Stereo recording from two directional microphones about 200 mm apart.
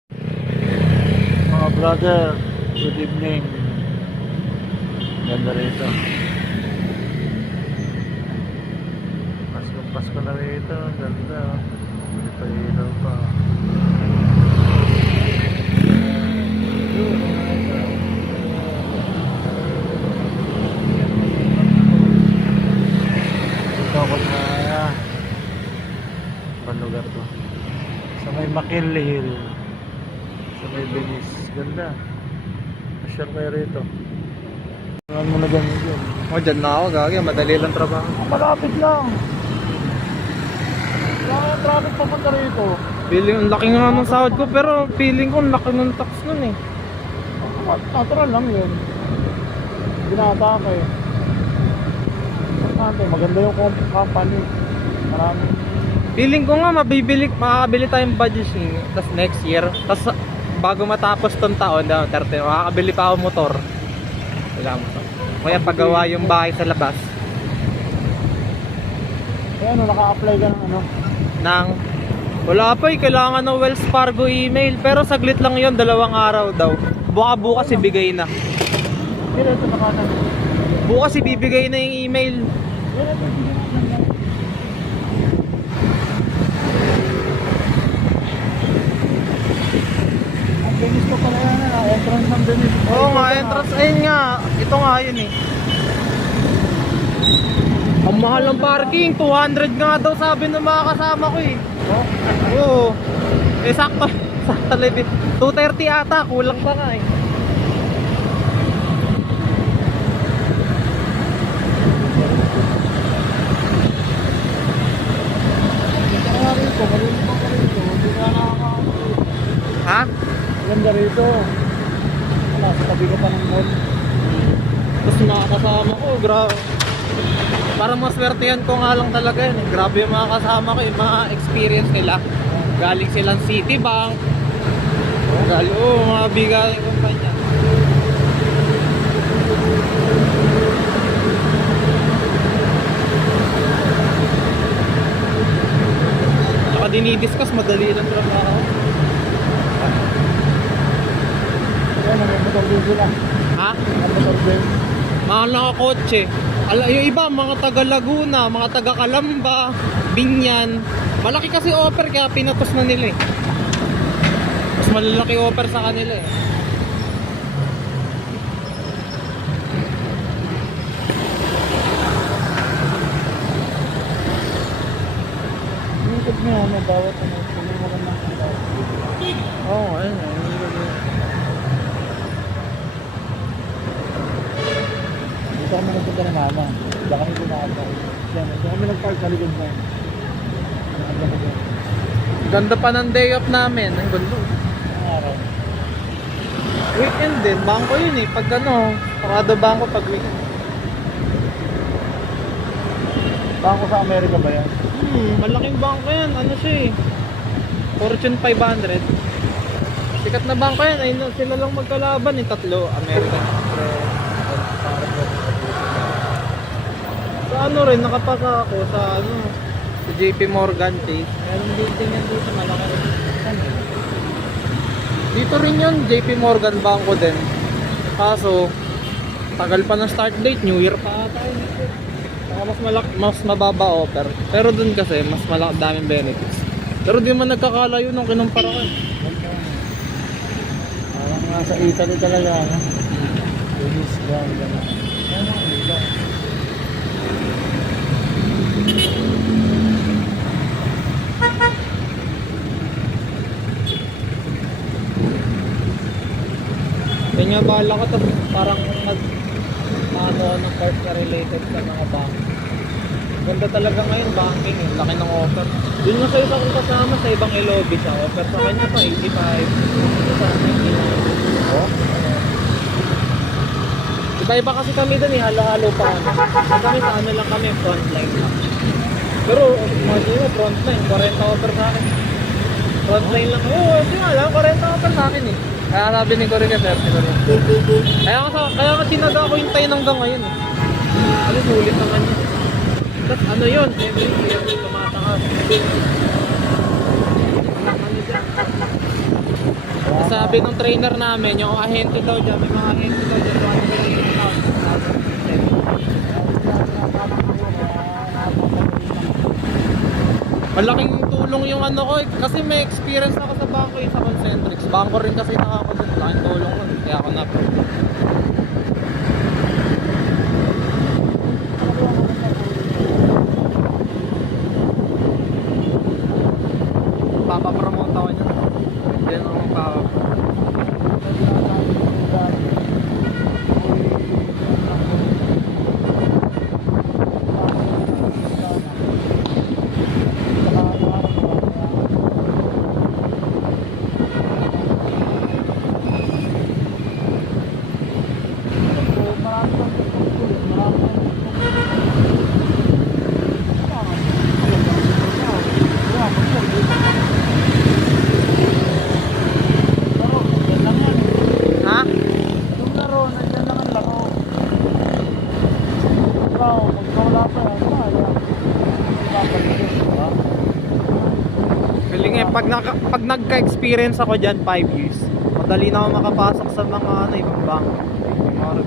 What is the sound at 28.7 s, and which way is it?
Speech, 10° right (ahead or behind).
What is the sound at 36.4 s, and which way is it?
Speech, 15° right (ahead or behind).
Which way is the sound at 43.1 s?
Centre (ahead or behind).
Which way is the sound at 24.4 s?
60° right (ahead or behind).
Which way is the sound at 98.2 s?
15° left (ahead or behind).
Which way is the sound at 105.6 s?
15° left (ahead or behind).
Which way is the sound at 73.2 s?
10° right (ahead or behind).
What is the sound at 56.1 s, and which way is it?
Speech, 5° left (ahead or behind).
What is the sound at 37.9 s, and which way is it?
Speech, 20° left (ahead or behind).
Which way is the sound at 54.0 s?
35° left (ahead or behind).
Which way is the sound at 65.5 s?
10° right (ahead or behind).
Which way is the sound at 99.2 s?
Centre (ahead or behind).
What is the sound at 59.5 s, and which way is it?
Speech, centre (ahead or behind).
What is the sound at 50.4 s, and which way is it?
Speech, 30° left (ahead or behind).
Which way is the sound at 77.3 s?
10° left (ahead or behind).